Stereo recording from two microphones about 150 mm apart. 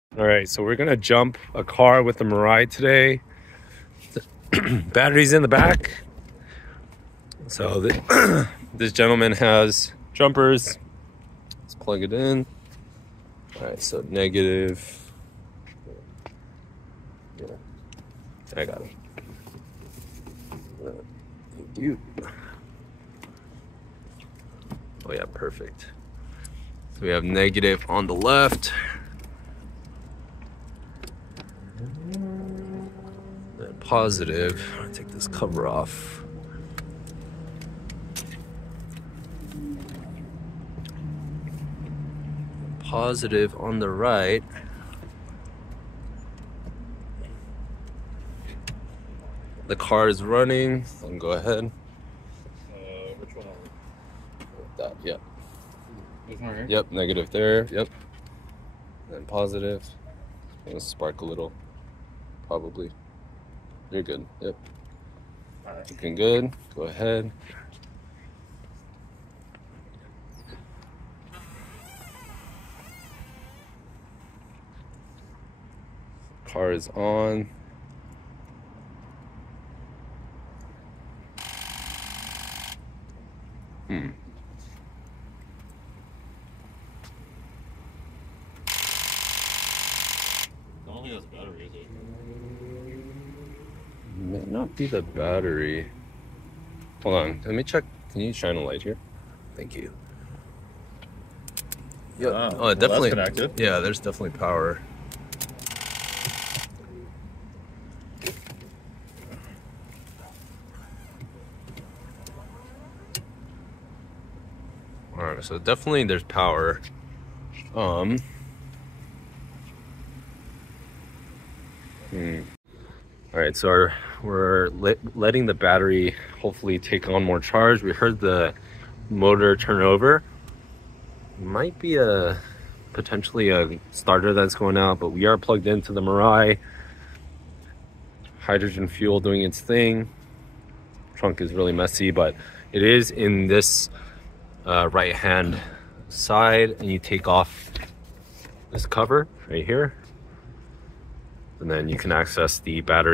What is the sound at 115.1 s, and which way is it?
Speech, centre (ahead or behind).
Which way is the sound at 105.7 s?
5° left (ahead or behind).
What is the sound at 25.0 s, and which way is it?
Speech, 15° right (ahead or behind).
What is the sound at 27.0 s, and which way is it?
Speech, 5° right (ahead or behind).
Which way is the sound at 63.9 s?
25° right (ahead or behind).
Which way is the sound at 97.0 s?
5° right (ahead or behind).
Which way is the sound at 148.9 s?
5° right (ahead or behind).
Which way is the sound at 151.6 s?
20° right (ahead or behind).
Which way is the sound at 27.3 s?
5° left (ahead or behind).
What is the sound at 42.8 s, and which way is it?
Speech, 5° right (ahead or behind).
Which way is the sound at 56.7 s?
25° right (ahead or behind).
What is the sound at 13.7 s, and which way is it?
Speech, 25° right (ahead or behind).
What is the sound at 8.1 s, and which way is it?
Speech, 10° right (ahead or behind).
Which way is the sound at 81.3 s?
20° right (ahead or behind).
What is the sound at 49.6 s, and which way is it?
Speech, centre (ahead or behind).